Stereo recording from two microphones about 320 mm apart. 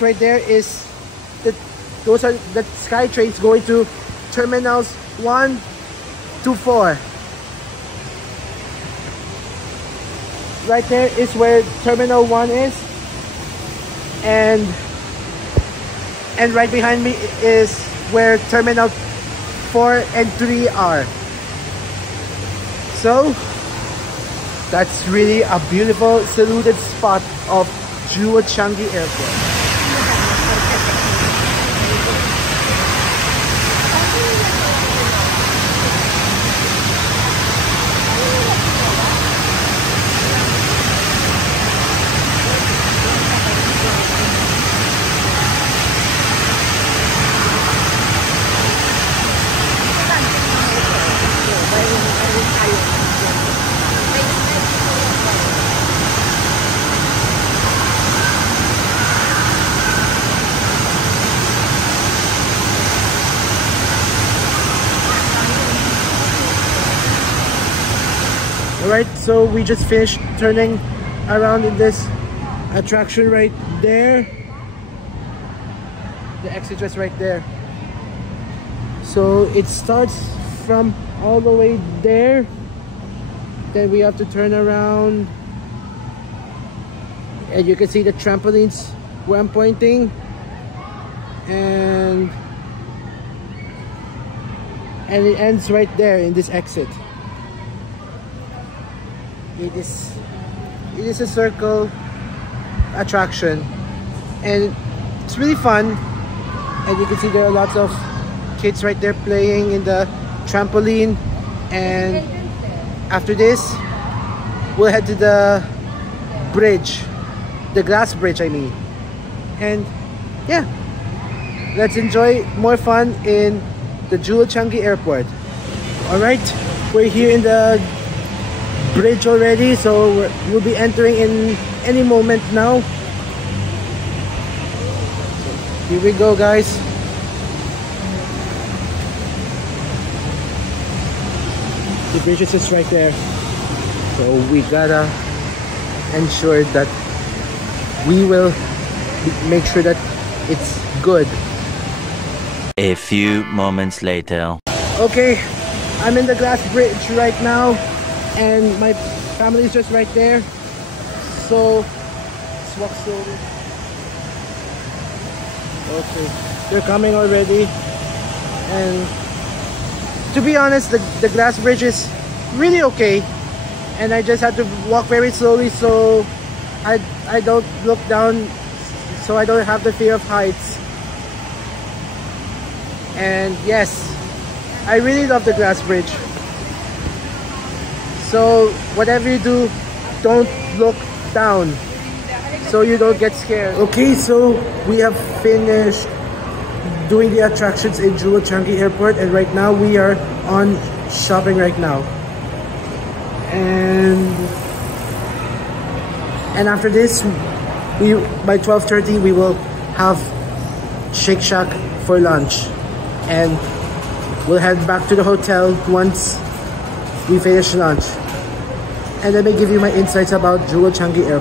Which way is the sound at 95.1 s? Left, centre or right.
Left.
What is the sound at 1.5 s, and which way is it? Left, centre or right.
Speech, centre.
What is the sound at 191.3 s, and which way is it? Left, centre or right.
Speech, centre.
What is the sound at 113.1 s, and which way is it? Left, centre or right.
Speech, centre.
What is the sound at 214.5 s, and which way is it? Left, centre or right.
Speech, centre.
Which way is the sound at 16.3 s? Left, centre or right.
Centre.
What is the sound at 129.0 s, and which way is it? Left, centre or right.
Speech, centre.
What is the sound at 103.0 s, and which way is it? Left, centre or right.
Speech, centre.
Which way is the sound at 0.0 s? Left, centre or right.
Left.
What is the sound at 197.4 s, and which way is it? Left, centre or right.
Speech, centre.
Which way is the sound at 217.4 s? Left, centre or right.
Centre.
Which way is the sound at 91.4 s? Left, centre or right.
Left.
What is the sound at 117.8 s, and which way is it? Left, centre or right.
Speech, centre.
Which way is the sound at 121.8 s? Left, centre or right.
Centre.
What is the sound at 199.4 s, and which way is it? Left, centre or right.
A man's voice, centre.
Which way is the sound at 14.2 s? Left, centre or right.
Centre.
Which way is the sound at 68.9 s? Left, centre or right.
Centre.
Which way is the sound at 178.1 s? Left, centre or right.
Centre.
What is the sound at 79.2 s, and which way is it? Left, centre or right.
Speech, centre.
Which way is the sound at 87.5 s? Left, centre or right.
Left.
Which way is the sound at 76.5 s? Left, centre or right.
Centre.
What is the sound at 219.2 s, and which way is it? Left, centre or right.
Speech, centre.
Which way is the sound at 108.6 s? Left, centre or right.
Centre.